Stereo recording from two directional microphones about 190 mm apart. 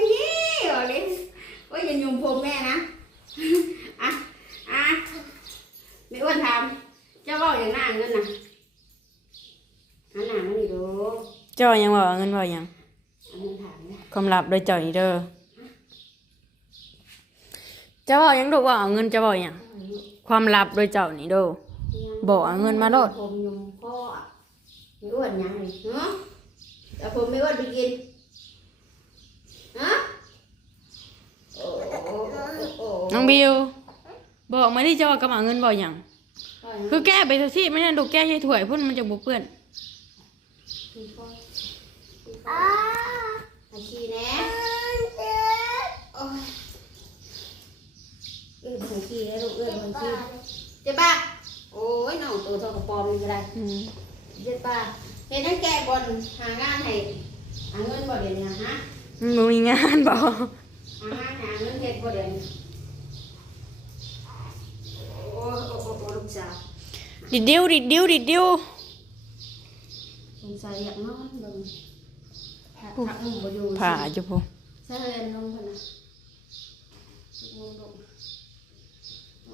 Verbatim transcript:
นี่อลิสว่าอย่ายุ่งผมแม่นะอ่ะอ่ะไม่อ้วนทำเจ้าบอกอย่างหน้าเงินนะอันหน้ามันนี่ดูเจ้ายังบอกเงินบอกยังความลับโดยจ่อยเด้อเจ้าบอกยังดูว่าเอาเงินเจ้าบอกยังความลับโดยเจ้านี่เด้อบอกเอาเงินมาโลดผมยุ่งพ่อไม่อ้วนยังเลยเนาะแต่ผมไม่อ้วนไปกินฮะโอ้โอ้น้องบิวบอกมาที่เจ้าว่ากำลังเงินบอกอย่างคือแก้ไปสิที่ไม่ใช่ดูแก้ให้ถ่วยพุ่นมันจะบุเปื้อนอ้าไอชีแน่โอ้ยเอื้อนไอชีแล้วลูกเอื้อนไอชีเจ็บปะโอ้ยน้องตัวทองกระปอมอะไรเจ็บปะเห็นนั่นแกบอลหางานให้หาเงินบ่เดี๋ยวนี้ฮะมึงมีงานบ่หางานหาเงินเฮ็ดบ่เดี๋ยวนี้โอ้โอ้โอ้ลูกสาวดิดดิ้วดิดดิ้วดิดดิ้วสงสัยอยากนอนเบิ่งผักนุ่มบ่อยู่ผ่าจุ๊บใส่เอ็นลงพุ่นน่ะ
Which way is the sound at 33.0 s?
10° right (ahead or behind).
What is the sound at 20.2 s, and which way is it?
Speech, centre (ahead or behind).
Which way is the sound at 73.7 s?
10° left (ahead or behind).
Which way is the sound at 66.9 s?
Centre (ahead or behind).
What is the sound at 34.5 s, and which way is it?
Speech, 30° right (ahead or behind).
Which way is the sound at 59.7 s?
10° left (ahead or behind).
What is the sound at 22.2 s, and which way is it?
Speech, 20° right (ahead or behind).